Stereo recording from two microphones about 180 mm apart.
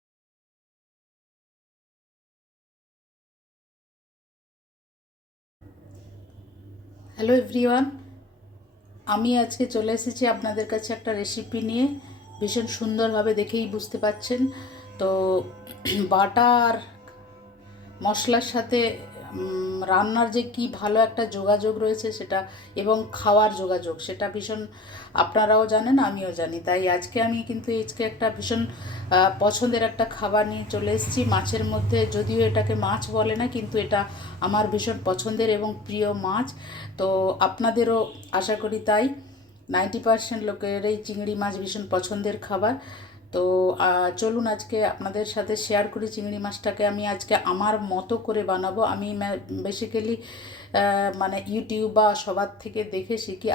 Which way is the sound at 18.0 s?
25° left (ahead or behind).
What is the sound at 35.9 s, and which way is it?
Speech, 25° left (ahead or behind).